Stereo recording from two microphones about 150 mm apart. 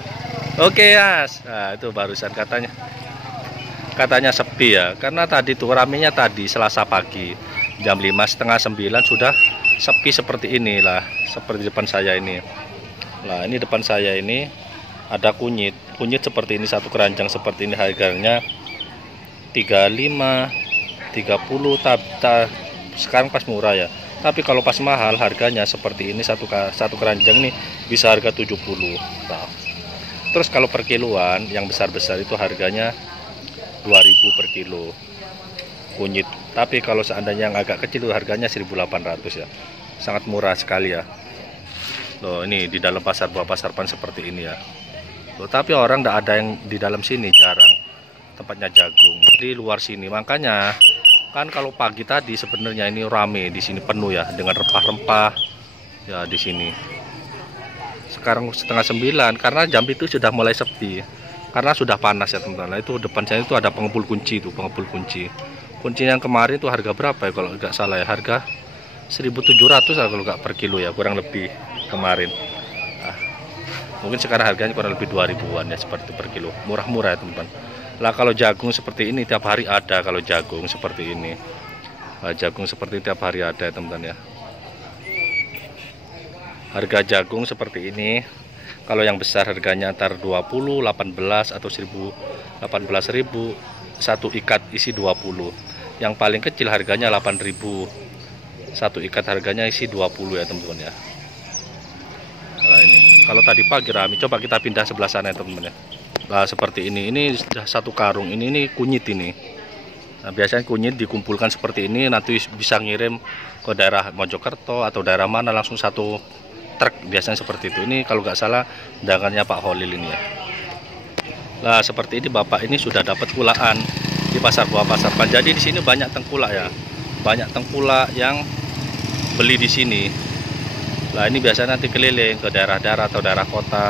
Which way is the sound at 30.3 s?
10° left (ahead or behind).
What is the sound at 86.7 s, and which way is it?
Speech, centre (ahead or behind).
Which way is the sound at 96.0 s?
5° left (ahead or behind).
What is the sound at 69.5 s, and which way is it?
Speech, 5° left (ahead or behind).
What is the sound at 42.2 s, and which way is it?
Speech, 5° left (ahead or behind).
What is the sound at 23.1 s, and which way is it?
Speech, 5° left (ahead or behind).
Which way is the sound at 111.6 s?
10° left (ahead or behind).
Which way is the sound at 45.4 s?
10° left (ahead or behind).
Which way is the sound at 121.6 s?
5° left (ahead or behind).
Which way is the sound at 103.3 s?
5° left (ahead or behind).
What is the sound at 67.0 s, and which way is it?
Speech, centre (ahead or behind).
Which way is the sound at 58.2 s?
10° left (ahead or behind).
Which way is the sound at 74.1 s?
10° left (ahead or behind).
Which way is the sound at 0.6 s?
15° left (ahead or behind).